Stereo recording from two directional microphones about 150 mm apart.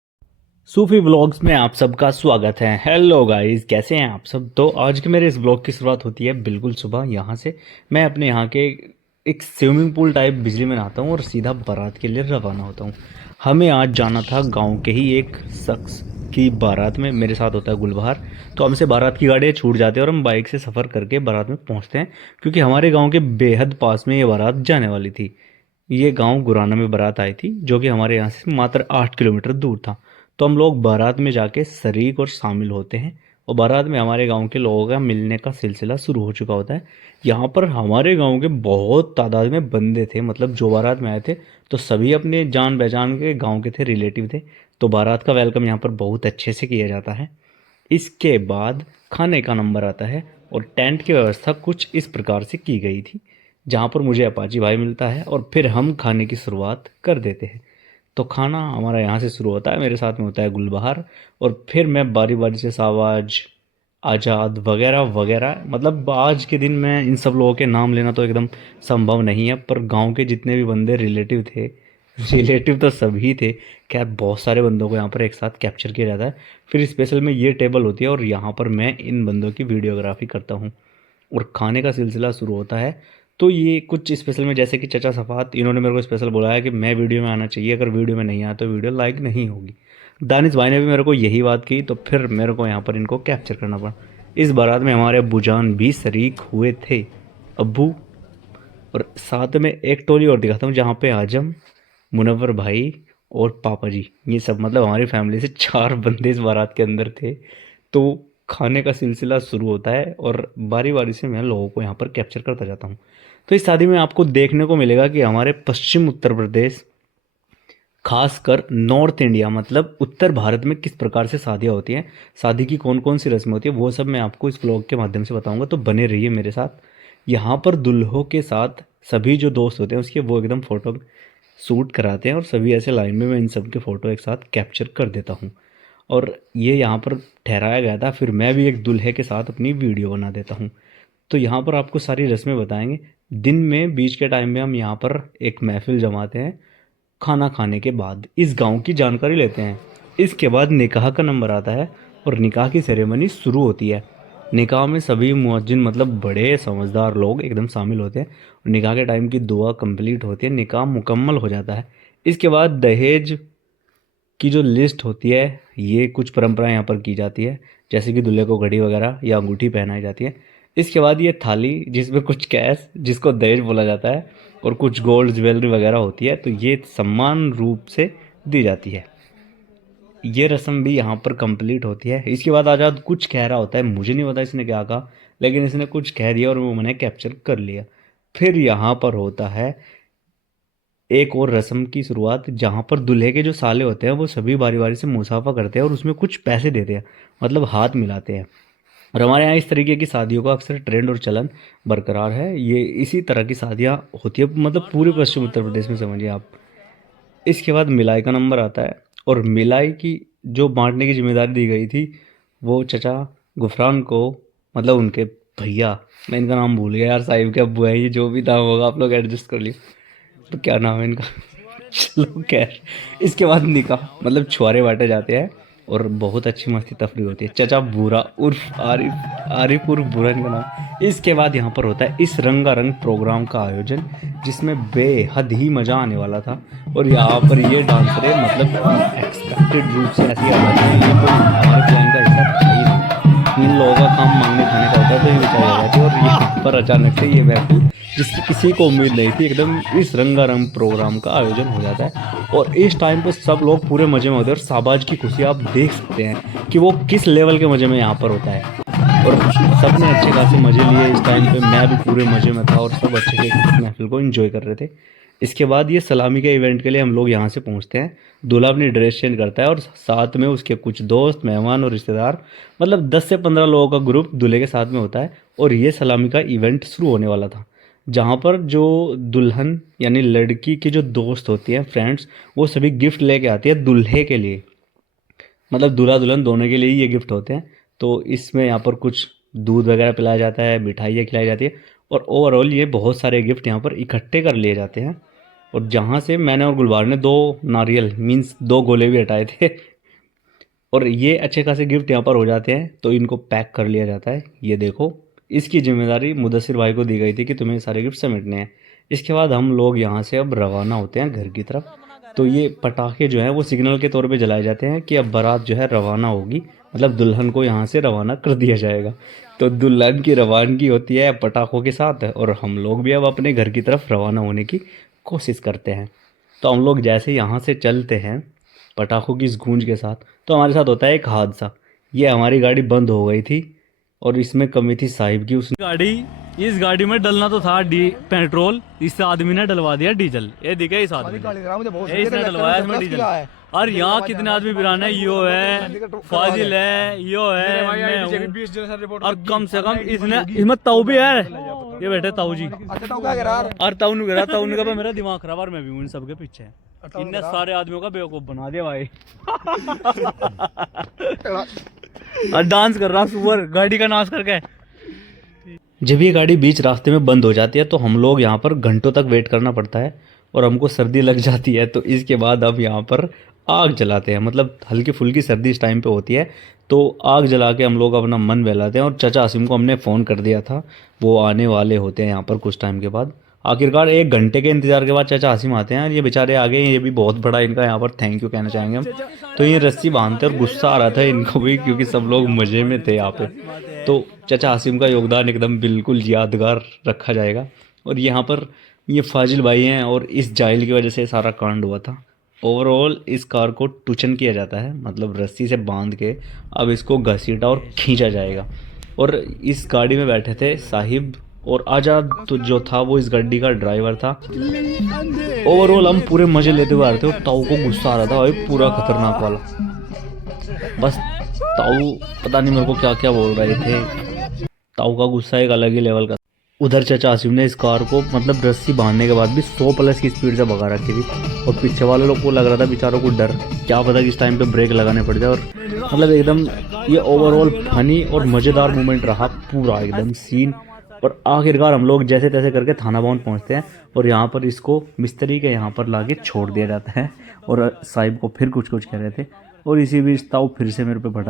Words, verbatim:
सूफी vlogs में आप सबका स्वागत है। हेलो गाइस, कैसे हैं आप सब। तो आज के मेरे इस व्लॉग की शुरुआत होती है बिल्कुल सुबह यहाँ से। मैं अपने यहाँ के एक स्विमिंग पूल टाइप बिजली में नहाता हूँ और सीधा बारात के लिए रवाना होता हूँ। हमें आज जाना था गांव के ही एक शख्स की बारात में। मेरे साथ होता है गुलबहार, तो हमसे बारात की गाड़ियाँ छूट जाती है और हम बाइक से सफ़र करके बारात में पहुँचते हैं, क्योंकि हमारे गाँव के बेहद पास में ये बारात जाने वाली थी। ये गाँव गुराना में बारात आई थी, जो कि हमारे यहाँ से मात्र आठ किलोमीटर दूर था। तो हम लोग बारात में जाके शरीक और शामिल होते हैं और बारात में हमारे गांव के लोगों का मिलने का सिलसिला शुरू हो चुका होता है। यहाँ पर हमारे गांव के बहुत तादाद में बंदे थे, मतलब जो बारात में आए थे तो सभी अपने जान पहचान के गांव के थे, रिलेटिव थे। तो बारात का वेलकम यहाँ पर बहुत अच्छे से किया जाता है। इसके बाद खाने का नंबर आता है और टेंट की व्यवस्था कुछ इस प्रकार से की गई थी, जहाँ पर मुझे अपाची भाई मिलता है और फिर हम खाने की शुरुआत कर देते हैं। तो खाना हमारा यहाँ से शुरू होता है, मेरे साथ में होता है गुलबहार और फिर मैं बारी बारी से सावाज, आज़ाद वगैरह वगैरह, मतलब आज के दिन में इन सब लोगों के नाम लेना तो एकदम संभव नहीं है, पर गांव के जितने भी बंदे रिलेटिव थे, रिलेटिव तो सभी थे, खैर बहुत सारे बंदों को यहाँ पर एक साथ कैप्चर किया जाता है। फिर स्पेशल में ये टेबल होती है और यहाँ पर मैं इन बंदों की वीडियोग्राफी करता हूँ और खाने का सिलसिला शुरू होता है। तो ये कुछ स्पेशल में, जैसे कि चचा सफ़ात, इन्होंने मेरे को स्पेशल बोला है कि मैं वीडियो में आना चाहिए, अगर वीडियो में नहीं आया तो वीडियो लाइक नहीं होगी। दानिश भाई ने भी मेरे को यही बात की, तो फिर मेरे को यहाँ पर इनको कैप्चर करना पड़ा। इस बारात में हमारे अब्बू जान भी शरीक हुए थे, अब्बू, और साथ में एक टोली और दिखाता हूँ जहाँ पे आजम, मुनव्वर भाई और पापा जी, ये सब मतलब हमारी फैमिली से चार बंदे इस बारात के अंदर थे। तो खाने का सिलसिला शुरू होता है और बारी बारी से मैं लोगों को यहाँ पर कैप्चर करता जाता हूँ। तो इस शादी में आपको देखने को मिलेगा कि हमारे पश्चिम उत्तर प्रदेश, खासकर नॉर्थ इंडिया, मतलब उत्तर भारत में किस प्रकार से शादियाँ होती हैं, शादी की कौन कौन सी रस्में होती है, वो सब मैं आपको इस व्लॉग के माध्यम से बताऊंगा। तो बने रहिए मेरे साथ। यहाँ पर दुल्हों के साथ सभी जो दोस्त होते हैं उसके, वो एकदम फ़ोटो शूट कराते हैं और सभी ऐसे लाइन में मैं इन सब के फ़ोटो एक साथ कैप्चर कर देता हूँ। और ये यहाँ पर ठहराया गया था, फिर मैं भी एक दूल्हे के साथ अपनी वीडियो बना देता हूँ। तो यहाँ पर आपको सारी रस्में बताएंगे। दिन में बीच के टाइम में हम यहाँ पर एक महफिल जमाते हैं, खाना खाने के बाद इस गांव की जानकारी लेते हैं। इसके बाद निकाह का नंबर आता है और निकाह की सेरेमनी शुरू होती है। निकाह में सभी मुअज्जिन, मतलब बड़े समझदार लोग एकदम शामिल होते हैं और निकाह के टाइम की दुआ कंप्लीट होती है, निकाह मुकम्मल हो जाता है। इसके बाद दहेज की जो लिस्ट होती है, ये कुछ परंपराएं यहाँ पर की जाती है, जैसे कि दूल्हे को घड़ी वगैरह या अंगूठी पहनाई जाती है। इसके बाद ये थाली जिसमें कुछ कैश, जिसको दहेज बोला जाता है, और कुछ गोल्ड ज्वेलरी वगैरह होती है, तो ये सम्मान रूप से दी जाती है। ये रस्म भी यहाँ पर कंप्लीट होती है। इसके बाद आज़ाद कुछ कह रहा होता है, मुझे नहीं पता इसने क्या कहा, लेकिन इसने कुछ कह दिया और वो मैंने कैप्चर कर लिया। फिर यहाँ पर होता है एक और रस्म की शुरुआत, जहाँ पर दूल्हे के जो साले होते हैं वो सभी बारी बारी से मुसाफा करते हैं और उसमें कुछ पैसे देते हैं, मतलब हाथ मिलाते हैं। और हमारे यहाँ इस तरीके की शादियों का अक्सर ट्रेंड और चलन बरकरार है। ये इसी तरह की शादियाँ होती है, मतलब पूरे पश्चिम उत्तर प्रदेश में, समझिए आप। इसके बाद मिलाई का नंबर आता है और मिलाई की जो बांटने की जिम्मेदारी दी गई थी वो चचा गुफरान को, मतलब उनके भैया, मैं इनका नाम भूल गया यार, साहिब के अब्बू है, ये जो भी नाम होगा आप लोग एडजस्ट कर लियो। तो क्या नाम है इनका, चलो खैर। इसके बाद निकाह, मतलब छुआरे बांटे जाते हैं और बहुत अच्छी मस्ती तफरी होती है। चचा बूरा उर्फ आरिफ, आरिफ उर्फ बूरा इनका नाम। इसके बाद यहाँ पर होता है इस रंगारंग प्रोग्राम का आयोजन, जिसमें बेहद ही मज़ा आने वाला था। और यहाँ पर ये डांसर है मतलब एक्सपेक्टेड रूप से ऐसी आ जाती है, तो हमारे प्लान का हिस्सा था ही नहीं। इन लोगों का काम मांगने खाने का होता है, तो ये बेचारे आ जाते हैं। और यहाँ पर अचानक से ये महफिल जिसकी किसी को उम्मीद नहीं थी, एकदम इस रंगारंग प्रोग्राम का आयोजन हो जाता है। और इस टाइम पर सब लोग पूरे मज़े में होते हैं और शाहबाज की खुशी आप देख सकते हैं कि वो किस लेवल के मज़े में यहाँ पर होता है। और सब ने अच्छे खासे मज़े लिए इस टाइम पे, मैं भी पूरे मज़े में था और सब अच्छे से इस महफिल को एंजॉय कर रहे थे। इसके बाद ये सलामी के इवेंट के लिए हम लोग यहाँ से पहुँचते हैं। दूल्हा अपनी ड्रेस चेंज करता है और साथ में उसके कुछ दोस्त, मेहमान और रिश्तेदार, मतलब दस से पंद्रह लोगों का ग्रुप दूल्हे के साथ में होता है। और ये सलामी का इवेंट शुरू होने वाला था, जहाँ पर जो दुल्हन यानी लड़की के जो दोस्त होती हैं, फ्रेंड्स, वो सभी गिफ्ट लेके आती है दूल्हे के लिए, मतलब दूल्हा दुल्हन दोनों के लिए ही ये गिफ्ट होते हैं। तो इसमें यहाँ पर कुछ दूध वगैरह पिलाया जाता है, मिठाइयाँ खिलाई जाती है और ओवरऑल ये बहुत सारे गिफ्ट यहाँ पर इकट्ठे कर लिए जाते हैं। और जहाँ से मैंने और गुलबार ने दो नारियल मीन्स दो गोले भी हटाए थे और ये अच्छे खासे गिफ्ट यहाँ पर हो जाते हैं, तो इनको पैक कर लिया जाता है। ये देखो, इसकी जिम्मेदारी मुदस्सिर भाई को दी गई थी कि तुम्हें सारे गिफ्ट समेटने हैं। इसके बाद हम लोग यहाँ से अब रवाना होते हैं घर की तरफ। तो ये पटाखे जो हैं वो सिग्नल के तौर पे जलाए जाते हैं कि अब बारात जो है रवाना होगी, मतलब दुल्हन को यहाँ से रवाना कर दिया जाएगा। तो दुल्हन की रवानगी होती है पटाखों के साथ और हम लोग भी अब अपने घर की तरफ रवाना होने की कोशिश करते हैं। तो हम लोग जैसे यहाँ से चलते हैं पटाखों की इस गूंज के साथ, तो हमारे साथ होता है एक हादसा। ये हमारी गाड़ी बंद हो गई थी और इसमें कमी थी साहिब की। उसने गाड़ी इस गाड़ी में डलना तो था डी पेट्रोल, इस आदमी ने डलवा दिया डीजल। ये दिखे इस आदमी ने, इसने डलवाया इसमें डीजल। और यहाँ कितने आदमी बिरान है, यो है, फाजिल है, यो है, और कम से कम इसने इसमें ताऊ भी है, ये बैठे ताऊ जी। और ताऊ ने गिरा, ताऊ ने कहा मेरा दिमाग खराब और मैं भी हूँ इन सबके पीछे। इनने सारे आदमियों का बेवकूफ बना दिया भाई। और डांस कर रहा सुअर गाड़ी का नाश करके। जब ये गाड़ी बीच रास्ते में बंद हो जाती है तो हम लोग यहाँ पर घंटों तक वेट करना पड़ता है और हमको सर्दी लग जाती है। तो इसके बाद अब यहाँ पर आग जलाते हैं, मतलब हल्की फुल्की सर्दी इस टाइम पे होती है, तो आग जला के हम लोग अपना मन बहलाते हैं। और चाचा आसिम को हमने फ़ोन कर दिया था, वो आने वाले होते हैं यहाँ पर कुछ टाइम के बाद। आखिरकार एक घंटे के इंतजार के बाद चाचा आसिम आते हैं। ये बेचारे आ गए, ये भी बहुत बड़ा इनका यहाँ पर थैंक यू कहना चाहेंगे हम। तो ये रस्सी बांधते और गुस्सा आ रहा था इनको भी, क्योंकि सब लोग मज़े में थे यहाँ पे। तो चाचा आसिम का योगदान एकदम बिल्कुल यादगार रखा जाएगा। और यहाँ पर ये फाजिल भाई हैं और इस जाहिल की वजह से सारा कांड हुआ था। ओवरऑल इस कार को टूचन किया जाता है, मतलब रस्सी से बांध के अब इसको घसीटा और खींचा जाएगा। और इस गाड़ी में बैठे थे साहिब और आजाद, तो जो था वो इस गाड़ी का ड्राइवर था। ओवरऑल हम पूरे मजे लेते हुए आ रहे थे और ताऊ को गुस्सा आ रहा था भाई पूरा खतरनाक वाला। बस ताऊ पता नहीं मेरे को क्या क्या बोल रहे थे, ताऊ का गुस्सा एक अलग ही लेवल का। उधर चाचा आसिम ने इस कार को मतलब रस्सी बांधने के बाद भी सौ प्लस की स्पीड से भगा रखी थी और पीछे वाले लोग को लग रहा था बेचारों को डर, क्या पता किस टाइम पे ब्रेक लगाने पड़ जाए। और मतलब एकदम ये ओवरऑल फनी और मज़ेदार मोमेंट रहा पूरा एकदम सीन। और आखिरकार हम लोग जैसे तैसे करके थाना भवन पहुंचते हैं और यहाँ पर इसको मिस्त्री के यहाँ पर लाके छोड़ दिया जाता है। और साहिब को फिर कुछ कुछ कह रहे थे और इसी बीच ताऊ फिर से मेरे पे फटा।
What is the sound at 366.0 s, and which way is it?
Speech, 40° right (ahead or behind).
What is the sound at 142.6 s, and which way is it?
A man's voice, 40° right (ahead or behind).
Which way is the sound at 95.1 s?
45° right (ahead or behind).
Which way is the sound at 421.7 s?
35° right (ahead or behind).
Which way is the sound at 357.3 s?
25° left (ahead or behind).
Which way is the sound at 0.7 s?
30° right (ahead or behind).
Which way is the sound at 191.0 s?
40° right (ahead or behind).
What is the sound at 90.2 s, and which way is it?
A man's voice, 45° right (ahead or behind).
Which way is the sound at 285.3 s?
40° right (ahead or behind).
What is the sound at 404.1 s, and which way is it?
Speech, 40° right (ahead or behind).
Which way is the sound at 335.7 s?
10° left (ahead or behind).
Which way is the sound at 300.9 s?
40° right (ahead or behind).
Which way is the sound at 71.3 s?
40° right (ahead or behind).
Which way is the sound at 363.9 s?
10° left (ahead or behind).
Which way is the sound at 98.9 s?
40° right (ahead or behind).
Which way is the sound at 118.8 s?
40° right (ahead or behind).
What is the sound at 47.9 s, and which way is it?
Speech, 40° right (ahead or behind).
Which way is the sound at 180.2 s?
40° right (ahead or behind).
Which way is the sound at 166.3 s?
40° right (ahead or behind).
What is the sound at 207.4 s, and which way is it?
Speech, 40° right (ahead or behind).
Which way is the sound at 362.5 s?
10° left (ahead or behind).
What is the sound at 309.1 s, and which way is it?
Speech, 35° right (ahead or behind).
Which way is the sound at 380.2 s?
35° right (ahead or behind).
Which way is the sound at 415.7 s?
40° right (ahead or behind).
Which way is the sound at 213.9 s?
35° right (ahead or behind).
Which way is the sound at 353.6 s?
30° left (ahead or behind).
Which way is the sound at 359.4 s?
Centre (ahead or behind).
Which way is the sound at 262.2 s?
35° right (ahead or behind).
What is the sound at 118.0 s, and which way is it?
Speech, 40° right (ahead or behind).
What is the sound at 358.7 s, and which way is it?
A man's voice, 15° left (ahead or behind).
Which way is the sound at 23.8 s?
40° right (ahead or behind).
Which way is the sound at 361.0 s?
5° right (ahead or behind).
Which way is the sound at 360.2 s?
30° right (ahead or behind).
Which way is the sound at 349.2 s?
15° left (ahead or behind).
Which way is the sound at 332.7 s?
40° right (ahead or behind).